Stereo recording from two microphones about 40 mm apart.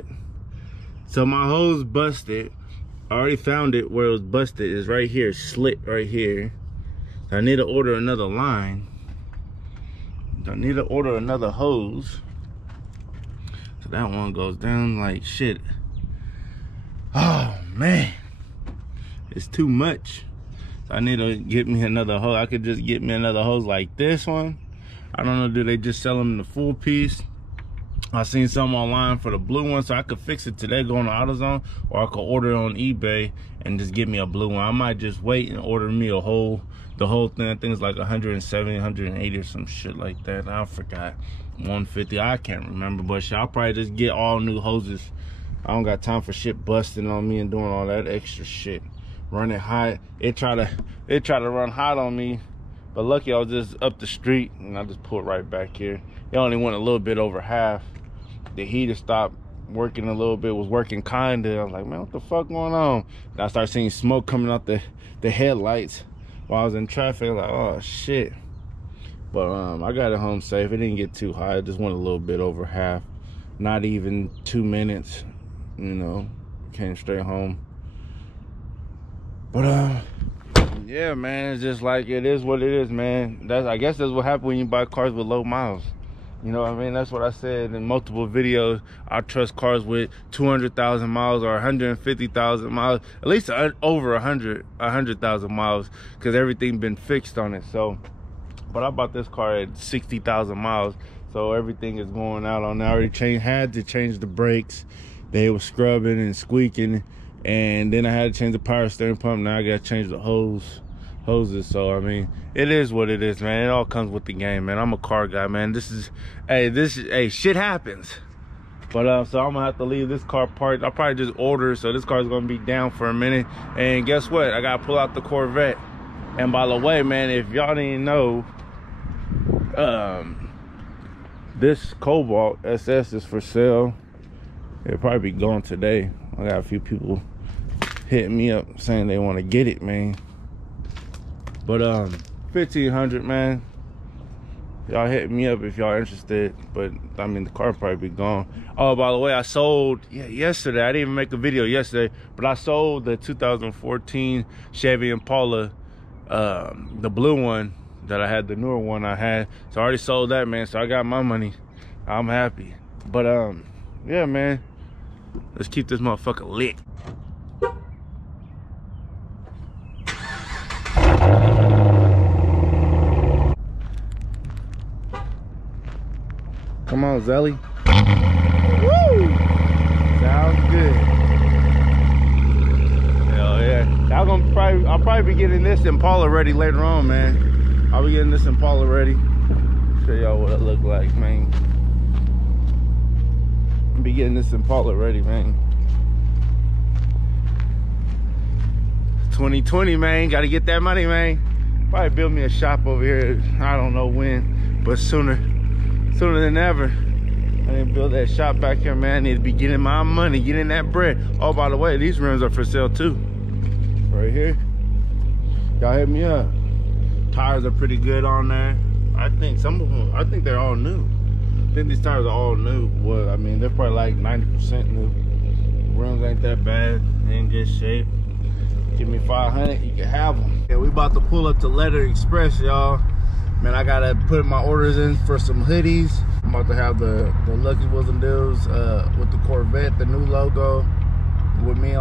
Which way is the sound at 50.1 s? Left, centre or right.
Left.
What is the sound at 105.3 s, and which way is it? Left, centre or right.
Speech, left.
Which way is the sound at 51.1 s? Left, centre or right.
Centre.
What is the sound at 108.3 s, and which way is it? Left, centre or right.
Speech, left.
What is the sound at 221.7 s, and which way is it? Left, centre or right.
Speech, left.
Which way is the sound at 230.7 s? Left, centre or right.
Centre.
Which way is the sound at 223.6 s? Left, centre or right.
Left.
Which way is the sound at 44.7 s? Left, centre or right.
Left.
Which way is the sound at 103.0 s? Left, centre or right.
Left.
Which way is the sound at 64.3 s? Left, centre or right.
Left.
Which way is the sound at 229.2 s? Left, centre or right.
Left.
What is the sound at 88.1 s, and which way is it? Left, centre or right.
Speech, left.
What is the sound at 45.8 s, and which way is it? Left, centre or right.
Speech, left.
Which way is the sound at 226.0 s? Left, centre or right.
Left.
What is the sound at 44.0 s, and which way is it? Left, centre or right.
Speech, left.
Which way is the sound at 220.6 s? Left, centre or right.
Left.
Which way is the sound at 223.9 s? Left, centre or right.
Left.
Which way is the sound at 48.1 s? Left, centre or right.
Left.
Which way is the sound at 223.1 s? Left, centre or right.
Left.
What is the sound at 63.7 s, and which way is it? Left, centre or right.
Speech, left.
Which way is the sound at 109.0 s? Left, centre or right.
Left.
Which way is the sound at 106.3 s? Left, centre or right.
Left.